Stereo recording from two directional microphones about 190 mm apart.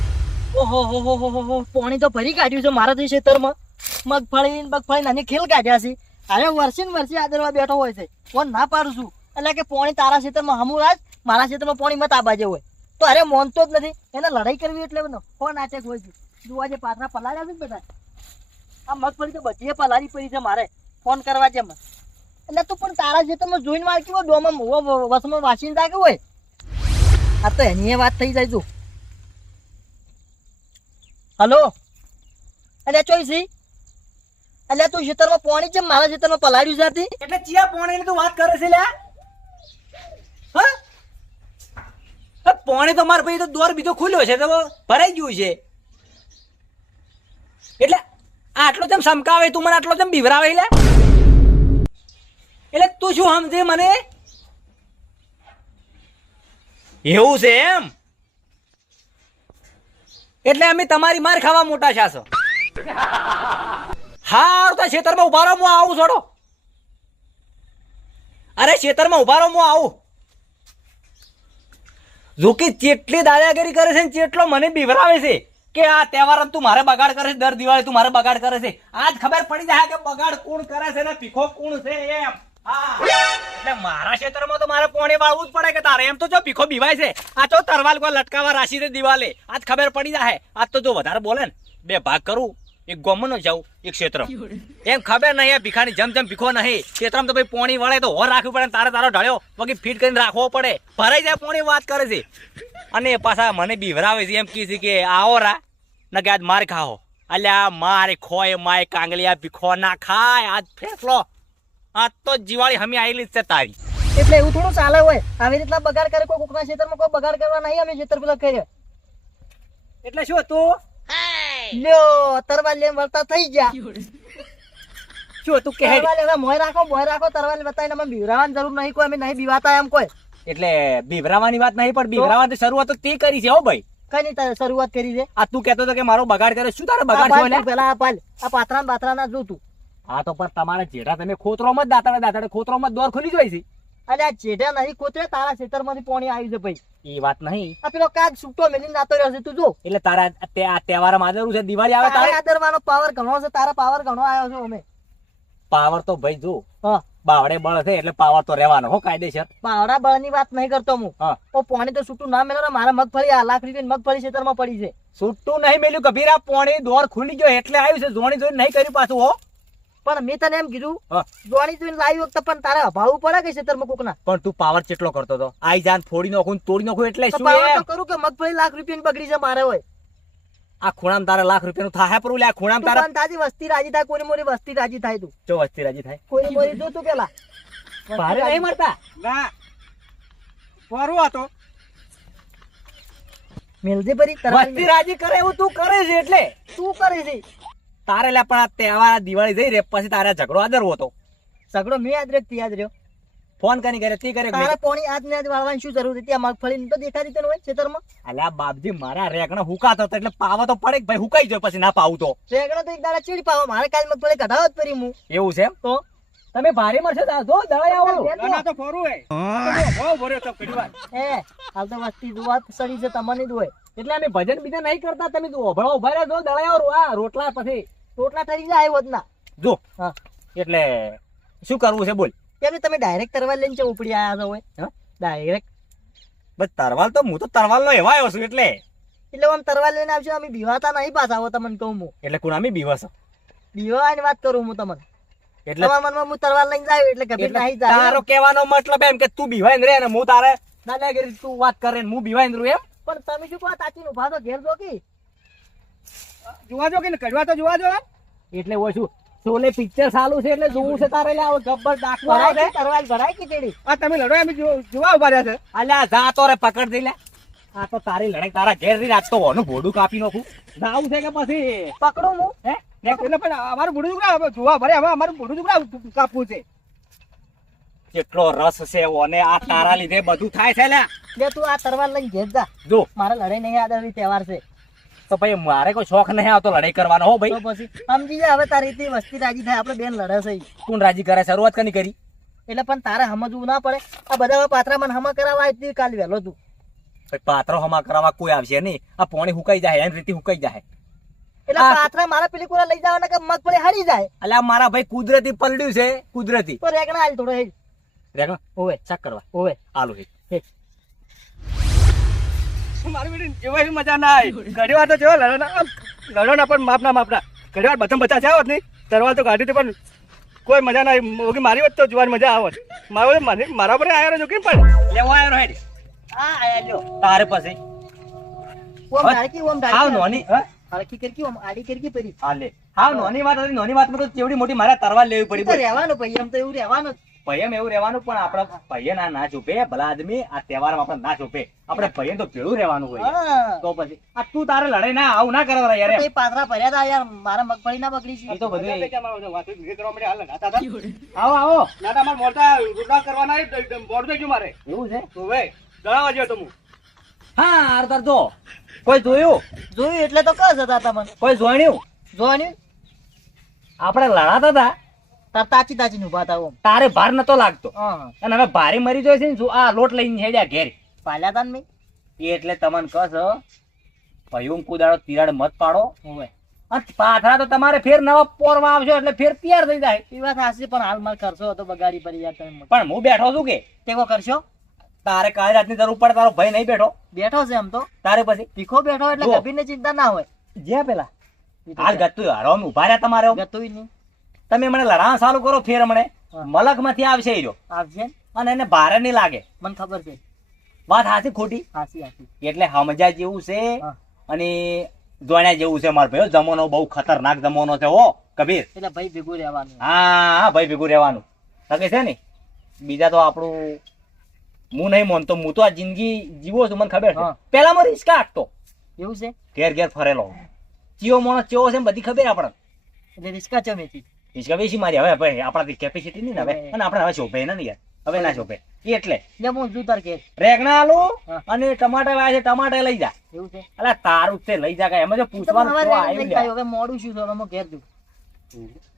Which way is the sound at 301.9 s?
10° right (ahead or behind).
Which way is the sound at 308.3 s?
25° left (ahead or behind).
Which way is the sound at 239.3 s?
5° right (ahead or behind).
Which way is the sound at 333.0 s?
10° left (ahead or behind).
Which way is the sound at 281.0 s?
Centre (ahead or behind).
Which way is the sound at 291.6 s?
20° left (ahead or behind).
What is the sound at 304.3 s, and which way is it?
A man's voice, 25° left (ahead or behind).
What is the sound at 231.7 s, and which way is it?
Speech, 20° left (ahead or behind).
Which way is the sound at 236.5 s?
20° left (ahead or behind).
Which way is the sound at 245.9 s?
5° right (ahead or behind).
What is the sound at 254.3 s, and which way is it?
Speech, 15° left (ahead or behind).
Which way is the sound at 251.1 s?
20° right (ahead or behind).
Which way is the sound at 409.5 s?
5° left (ahead or behind).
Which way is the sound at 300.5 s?
20° left (ahead or behind).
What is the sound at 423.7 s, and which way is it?
Speech, 15° left (ahead or behind).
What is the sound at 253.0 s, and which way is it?
Speech, 20° left (ahead or behind).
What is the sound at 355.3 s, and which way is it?
A man's voice, centre (ahead or behind).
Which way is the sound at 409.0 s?
15° left (ahead or behind).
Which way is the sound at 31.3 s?
5° left (ahead or behind).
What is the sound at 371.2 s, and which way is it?
Speech, 15° left (ahead or behind).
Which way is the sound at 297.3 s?
25° left (ahead or behind).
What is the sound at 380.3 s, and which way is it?
Speech, 20° left (ahead or behind).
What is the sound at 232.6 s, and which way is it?
Speech, centre (ahead or behind).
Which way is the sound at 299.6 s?
10° left (ahead or behind).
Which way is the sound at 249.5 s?
10° left (ahead or behind).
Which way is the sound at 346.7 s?
20° left (ahead or behind).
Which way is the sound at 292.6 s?
Centre (ahead or behind).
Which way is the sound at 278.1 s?
25° left (ahead or behind).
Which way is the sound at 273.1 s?
5° right (ahead or behind).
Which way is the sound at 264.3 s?
5° left (ahead or behind).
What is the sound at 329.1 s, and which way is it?
Speech, 10° left (ahead or behind).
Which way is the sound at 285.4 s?
20° left (ahead or behind).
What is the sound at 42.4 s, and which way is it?
Speech, centre (ahead or behind).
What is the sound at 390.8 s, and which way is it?
A man's voice, 5° right (ahead or behind).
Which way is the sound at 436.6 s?
15° left (ahead or behind).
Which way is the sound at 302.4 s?
5° left (ahead or behind).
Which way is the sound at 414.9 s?
Centre (ahead or behind).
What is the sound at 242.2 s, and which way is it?
A man's voice, 25° left (ahead or behind).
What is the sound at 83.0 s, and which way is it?
Speech, centre (ahead or behind).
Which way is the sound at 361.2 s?
Centre (ahead or behind).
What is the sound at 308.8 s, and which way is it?
A man's voice, 5° left (ahead or behind).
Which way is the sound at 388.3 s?
Centre (ahead or behind).